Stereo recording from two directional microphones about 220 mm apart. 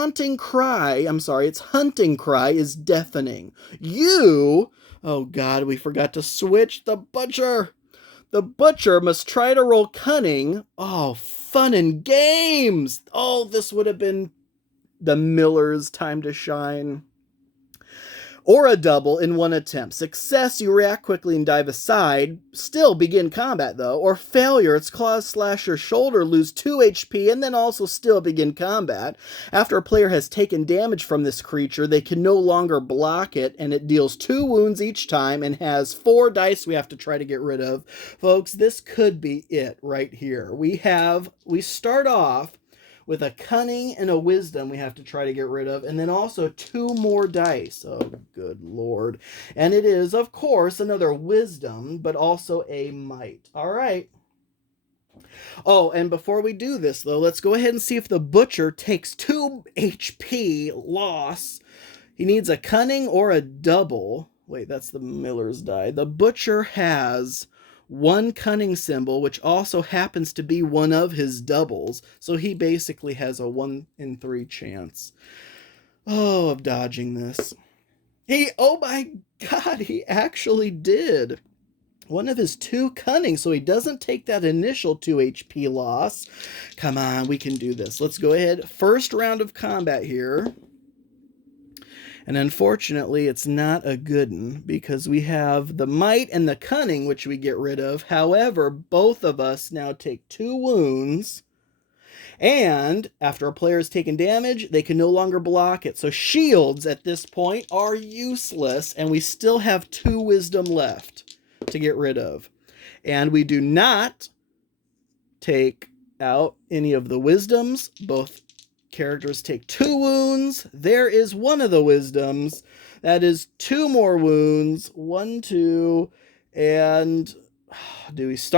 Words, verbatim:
hunting cry, I'm sorry, its hunting cry is deafening. You, oh God, we forgot to switch the butcher. The butcher must try to roll cunning. Oh, fun and games. Oh, this would have been the miller's time to shine. Or a double in one attempt. Success, you react quickly and dive aside. Still begin combat, though. Or failure, its claws slash your shoulder, lose two H P, and then also still begin combat. After a player has taken damage from this creature, they can no longer block it, and it deals two wounds each time and has four dice we have to try to get rid of. Folks, this could be it right here. We have, we start off with a cunning and a wisdom we have to try to get rid of, and then also two more dice. Oh, good Lord. And it is, of course, another wisdom, but also a might. All right. Oh, and before we do this, though, let's go ahead and see if the butcher takes two H P loss. He needs a cunning or a double. Wait, that's the miller's die. The butcher has one cunning symbol, which also happens to be one of his doubles. So he basically has a one in three chance. Oh, of dodging this. He, oh my God, he actually did. One of his two cunning, so he doesn't take that initial two H P loss. Come on, we can do this. Let's go ahead. First round of combat here. And unfortunately, it's not a good one because we have the might and the cunning, which we get rid of. However, both of us now take two wounds. And after a player has taken damage, they can no longer block it. So shields at this point are useless, and we still have two wisdom left to get rid of. And we do not take out any of the wisdoms. Both characters take two wounds. There is one of the wisdoms. That is two more wounds. One, two, and do we start?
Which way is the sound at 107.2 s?
30° left (ahead or behind).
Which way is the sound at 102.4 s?
40° left (ahead or behind).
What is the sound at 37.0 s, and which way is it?
Speech, 45° left (ahead or behind).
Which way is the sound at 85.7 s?
35° left (ahead or behind).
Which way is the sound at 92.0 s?
45° left (ahead or behind).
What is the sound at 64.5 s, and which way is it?
Speech, 45° left (ahead or behind).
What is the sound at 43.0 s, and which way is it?
Speech, 45° left (ahead or behind).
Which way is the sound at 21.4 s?
15° left (ahead or behind).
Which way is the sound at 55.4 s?
45° left (ahead or behind).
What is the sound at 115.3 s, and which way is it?
Speech, 45° left (ahead or behind).